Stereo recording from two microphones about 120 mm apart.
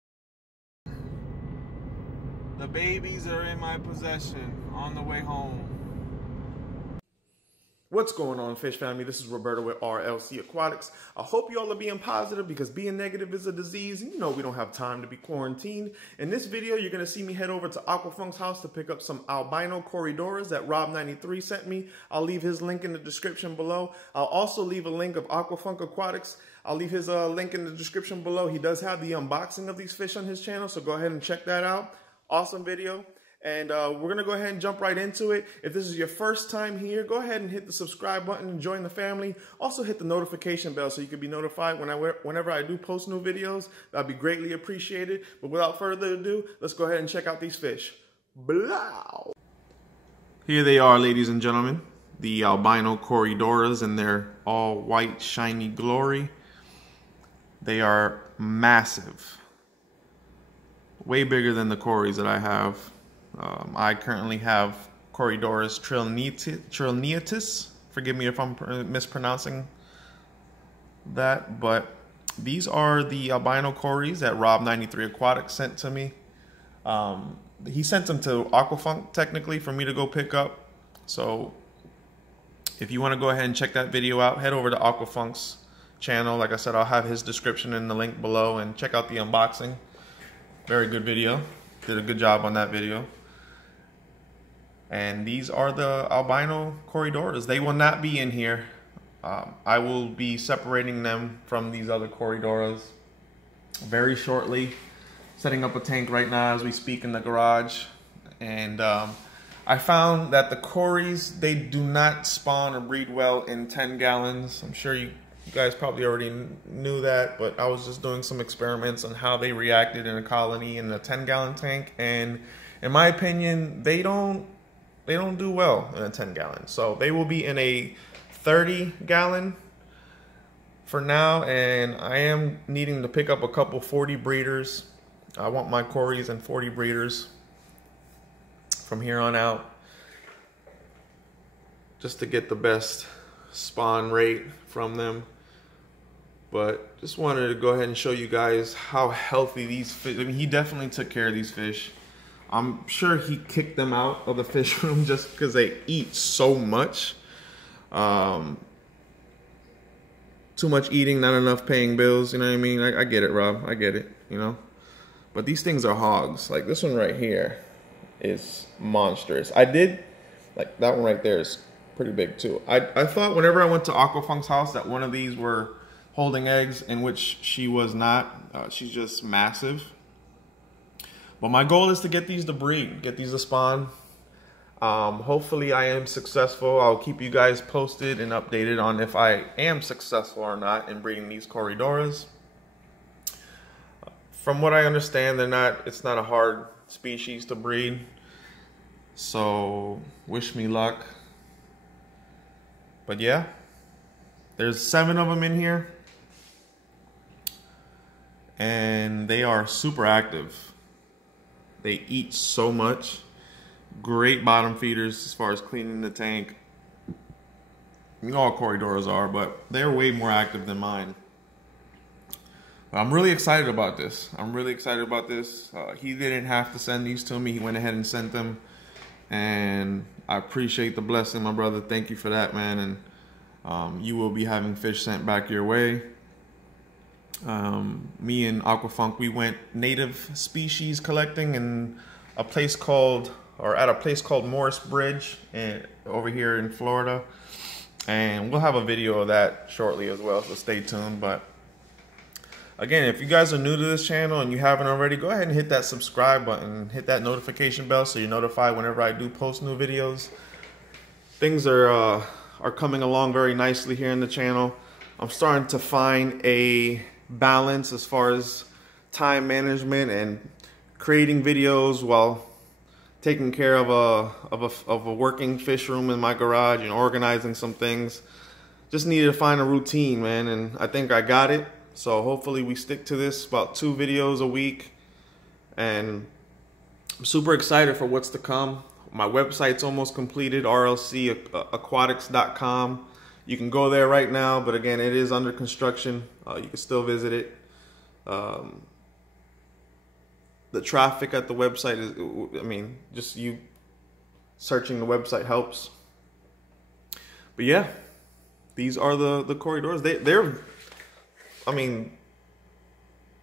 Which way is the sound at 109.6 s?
15° right (ahead or behind).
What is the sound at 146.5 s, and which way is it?
Speech, centre (ahead or behind).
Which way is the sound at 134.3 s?
25° right (ahead or behind).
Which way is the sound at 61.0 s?
5° right (ahead or behind).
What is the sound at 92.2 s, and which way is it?
Speech, 15° right (ahead or behind).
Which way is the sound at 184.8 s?
15° left (ahead or behind).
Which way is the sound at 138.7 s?
25° right (ahead or behind).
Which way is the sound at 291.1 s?
10° right (ahead or behind).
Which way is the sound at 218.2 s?
20° right (ahead or behind).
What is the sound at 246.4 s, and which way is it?
Speech, 10° left (ahead or behind).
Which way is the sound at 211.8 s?
20° right (ahead or behind).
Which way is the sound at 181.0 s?
90° left.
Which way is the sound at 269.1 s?
15° right (ahead or behind).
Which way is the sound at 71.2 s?
10° left (ahead or behind).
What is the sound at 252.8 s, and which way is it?
Speech, 15° right (ahead or behind).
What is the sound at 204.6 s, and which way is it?
Speech, 15° right (ahead or behind).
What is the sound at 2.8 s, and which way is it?
Speech, 30° left (ahead or behind).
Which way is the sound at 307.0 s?
10° right (ahead or behind).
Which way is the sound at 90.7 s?
45° right (ahead or behind).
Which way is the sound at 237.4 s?
20° right (ahead or behind).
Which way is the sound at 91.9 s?
30° right (ahead or behind).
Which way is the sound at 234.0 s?
50° right (ahead or behind).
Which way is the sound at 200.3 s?
10° left (ahead or behind).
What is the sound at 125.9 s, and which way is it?
Speech, 30° right (ahead or behind).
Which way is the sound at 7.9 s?
15° right (ahead or behind).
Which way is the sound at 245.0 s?
20° left (ahead or behind).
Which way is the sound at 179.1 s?
85° left.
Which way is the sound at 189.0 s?
20° left (ahead or behind).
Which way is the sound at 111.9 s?
35° right (ahead or behind).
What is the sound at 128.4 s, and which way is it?
Speech, 5° left (ahead or behind).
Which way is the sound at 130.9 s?
5° right (ahead or behind).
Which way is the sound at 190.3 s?
15° right (ahead or behind).